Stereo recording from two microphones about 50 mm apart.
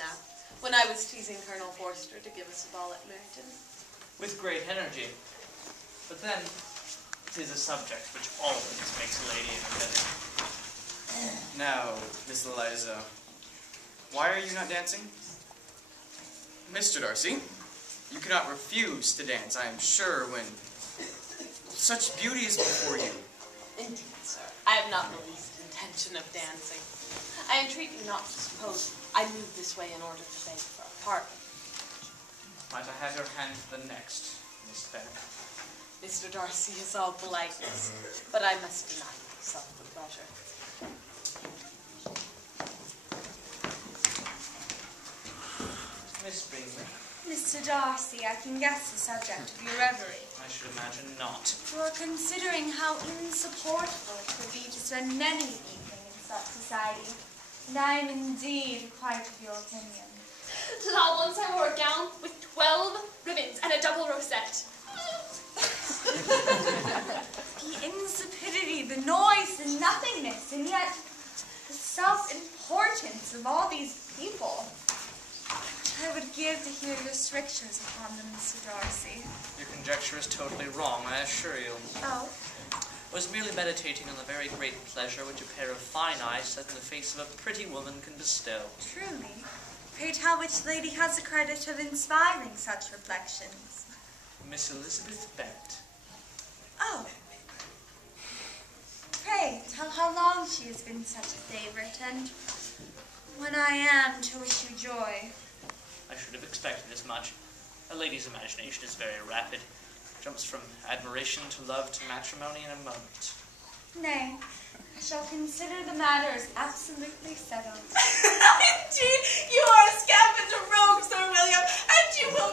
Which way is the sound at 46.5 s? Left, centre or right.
Centre.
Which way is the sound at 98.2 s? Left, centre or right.
Left.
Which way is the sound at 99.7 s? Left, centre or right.
Centre.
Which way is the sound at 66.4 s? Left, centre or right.
Centre.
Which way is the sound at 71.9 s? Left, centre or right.
Centre.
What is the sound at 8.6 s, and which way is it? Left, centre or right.
Speech, centre.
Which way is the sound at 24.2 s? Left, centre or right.
Centre.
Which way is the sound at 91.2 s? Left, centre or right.
Centre.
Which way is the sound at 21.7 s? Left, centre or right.
Centre.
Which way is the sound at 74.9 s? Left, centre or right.
Centre.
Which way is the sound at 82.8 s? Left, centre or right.
Centre.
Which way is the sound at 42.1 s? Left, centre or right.
Left.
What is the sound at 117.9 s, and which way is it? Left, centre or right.
A woman's voice, left.